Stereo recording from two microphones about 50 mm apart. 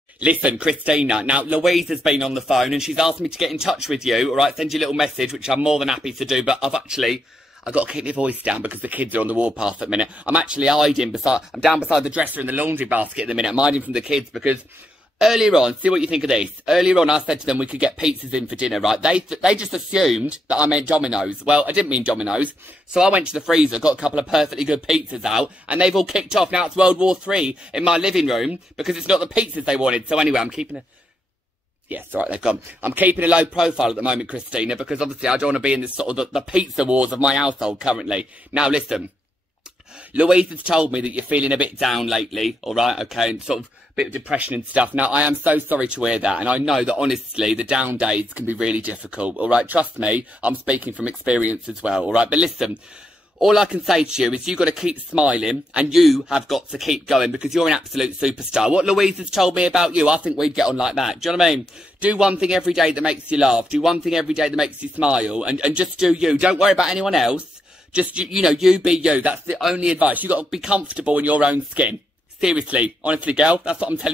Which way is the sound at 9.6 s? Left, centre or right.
Centre.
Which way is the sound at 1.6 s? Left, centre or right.
Centre.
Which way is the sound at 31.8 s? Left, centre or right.
Right.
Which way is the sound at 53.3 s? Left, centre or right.
Centre.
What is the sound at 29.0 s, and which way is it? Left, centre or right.
Speech, centre.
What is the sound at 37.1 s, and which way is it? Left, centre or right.
Speech, centre.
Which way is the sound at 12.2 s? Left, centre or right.
Right.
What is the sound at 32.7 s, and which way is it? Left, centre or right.
A man's voice, right.